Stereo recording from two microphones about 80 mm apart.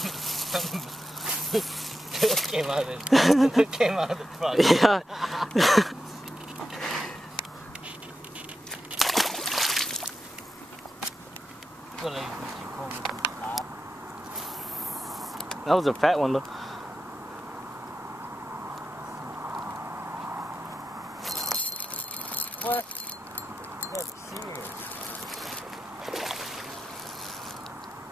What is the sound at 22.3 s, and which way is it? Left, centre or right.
Vehicle, left.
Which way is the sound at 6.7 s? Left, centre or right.
Centre.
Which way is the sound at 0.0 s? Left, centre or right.
Centre.